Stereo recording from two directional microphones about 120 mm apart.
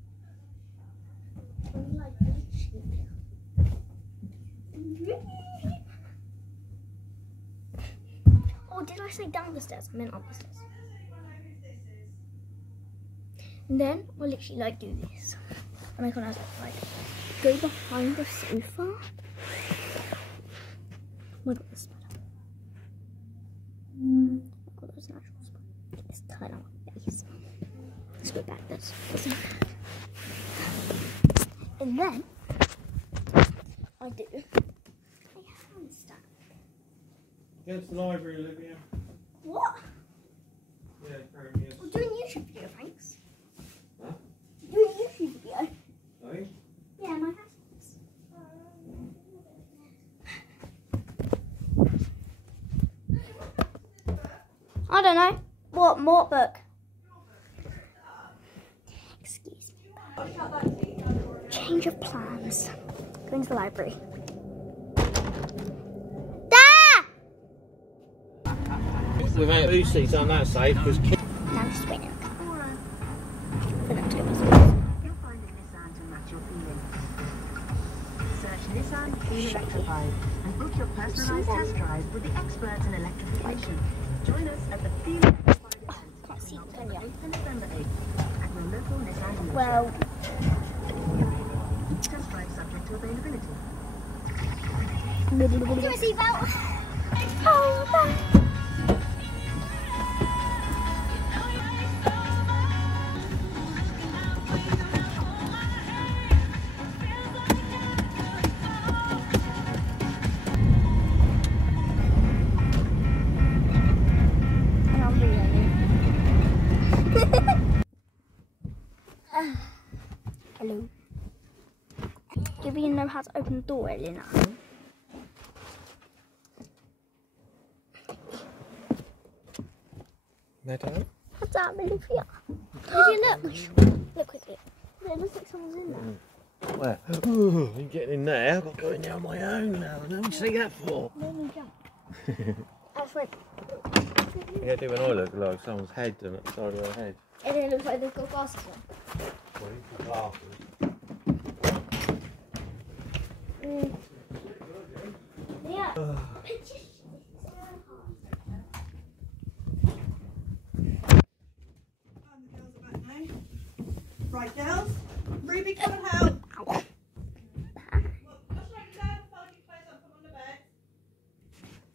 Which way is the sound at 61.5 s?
10° left (ahead or behind).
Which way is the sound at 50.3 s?
5° right (ahead or behind).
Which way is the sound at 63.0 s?
25° right (ahead or behind).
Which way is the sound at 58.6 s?
5° right (ahead or behind).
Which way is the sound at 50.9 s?
20° left (ahead or behind).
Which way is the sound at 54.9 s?
Centre (ahead or behind).